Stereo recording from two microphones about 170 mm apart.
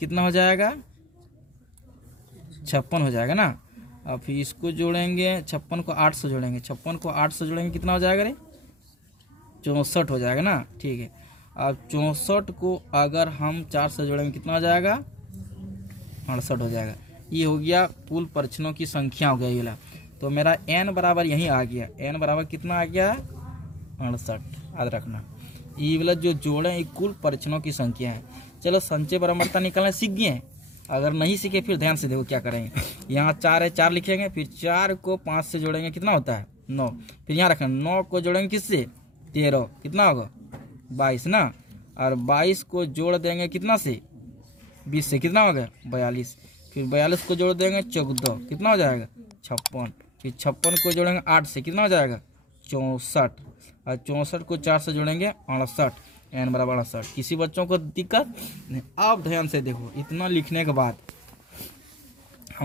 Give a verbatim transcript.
कितना हो जाएगा, छप्पन हो जाएगा ना। अब फिर इसको जोड़ेंगे, छप्पन को आठ सौ जोड़ेंगे, छप्पन को आठ सौ जोड़ेंगे कितना हो जाएगा रे, चौंसठ हो जाएगा ना। ठीक है, अब चौंसठ को अगर हम चार सौ जोड़ेंगे कितना हो जाएगा, अड़सठ हो जाएगा। ये हो गया कुल प्रश्नों की संख्या हो गया ये ला। तो मेरा n बराबर यहीं आ गया, n बराबर कितना आ गया, अड़सठ। याद रखना ये वाला जो जोड़े ये कुल प्रश्नों की संख्या है। चलो संचय बराबरता निकालना सीख गए हैं, अगर नहीं सीखे फिर ध्यान से देखो क्या करेंगे। यहाँ चार है, चार लिखेंगे, फिर चार को पाँच से जोड़ेंगे कितना होता है, नौ। फिर यहाँ रखें, नौ को जोड़ेंगे किससे, तेरह, कितना होगा, बाईस ना। और बाईस को जोड़ देंगे कितना से, बीस से, कितना होगा, बयालीस। फिर बयालीस को जोड़ देंगे चौदह, कितना हो जाएगा, छप्पन। फिर छप्पन को जोड़ेंगे आठ से, कितना हो जाएगा, चौंसठ। और चौंसठ को चार से जोड़ेंगे अड़सठ, एन बराबर अड़सठ। किसी बच्चों को दिक्कत नहीं। आप ध्यान से देखो, इतना लिखने के बाद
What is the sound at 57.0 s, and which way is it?
Speech, 60° left (ahead or behind).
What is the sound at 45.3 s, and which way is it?
Speech, 45° left (ahead or behind).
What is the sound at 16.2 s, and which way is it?
Speech, 50° left (ahead or behind).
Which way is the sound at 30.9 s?
50° left (ahead or behind).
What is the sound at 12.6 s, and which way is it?
Speech, 85° left.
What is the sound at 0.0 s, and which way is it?
Speech, 50° left (ahead or behind).